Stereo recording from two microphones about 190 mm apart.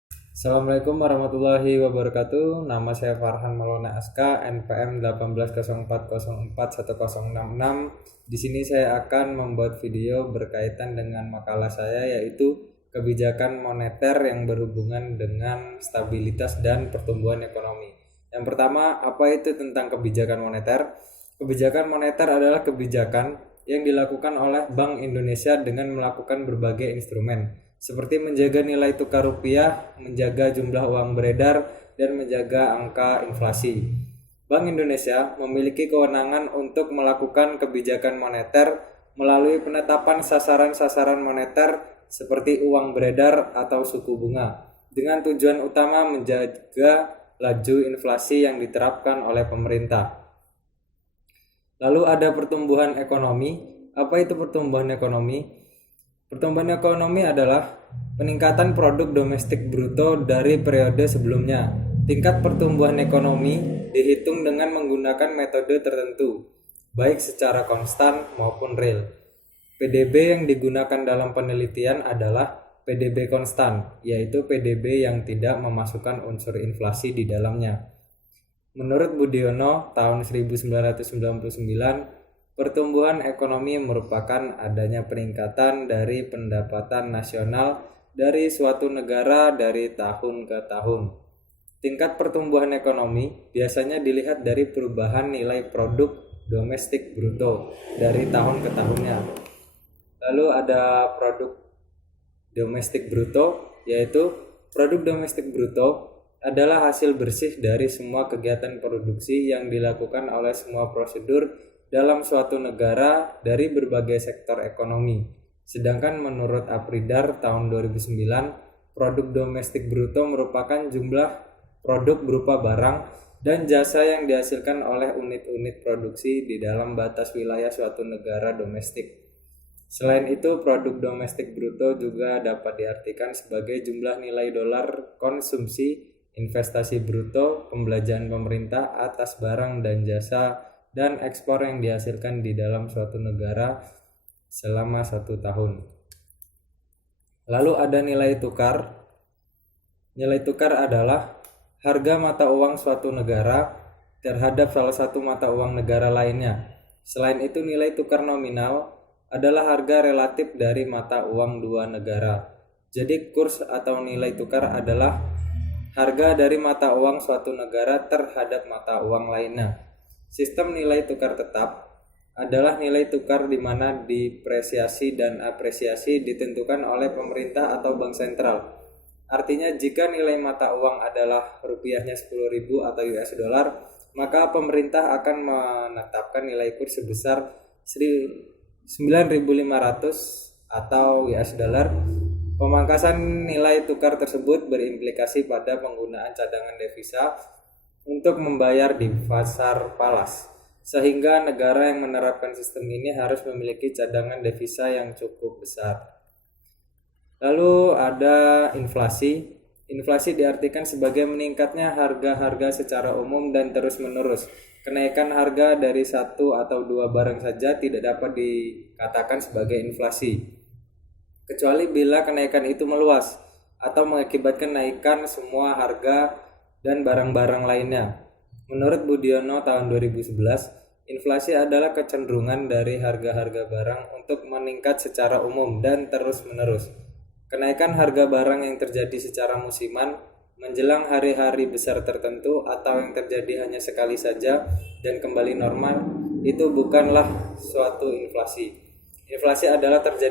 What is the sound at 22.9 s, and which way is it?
Speech, 50° right (ahead or behind).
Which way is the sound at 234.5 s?
50° right (ahead or behind).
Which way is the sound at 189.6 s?
60° right (ahead or behind).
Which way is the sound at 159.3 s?
45° right (ahead or behind).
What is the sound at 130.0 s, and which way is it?
Speech, 50° right (ahead or behind).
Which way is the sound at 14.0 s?
40° right (ahead or behind).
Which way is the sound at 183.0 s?
50° right (ahead or behind).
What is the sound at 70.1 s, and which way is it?
Speech, 50° right (ahead or behind).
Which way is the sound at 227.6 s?
40° right (ahead or behind).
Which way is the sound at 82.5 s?
50° right (ahead or behind).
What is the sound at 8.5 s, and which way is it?
Speech, 45° right (ahead or behind).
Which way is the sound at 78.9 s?
50° right (ahead or behind).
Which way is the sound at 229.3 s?
50° right (ahead or behind).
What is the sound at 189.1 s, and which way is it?
Speech, 45° right (ahead or behind).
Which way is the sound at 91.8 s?
45° right (ahead or behind).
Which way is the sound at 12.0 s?
40° right (ahead or behind).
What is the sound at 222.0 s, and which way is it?
Speech, 45° right (ahead or behind).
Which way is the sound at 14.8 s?
55° right (ahead or behind).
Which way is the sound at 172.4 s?
50° right (ahead or behind).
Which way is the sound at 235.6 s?
40° right (ahead or behind).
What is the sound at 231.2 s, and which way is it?
A man's voice, 50° right (ahead or behind).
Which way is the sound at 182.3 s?
65° right (ahead or behind).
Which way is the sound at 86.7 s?
55° right (ahead or behind).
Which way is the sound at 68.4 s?
45° right (ahead or behind).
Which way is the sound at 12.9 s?
50° right (ahead or behind).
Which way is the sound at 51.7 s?
50° right (ahead or behind).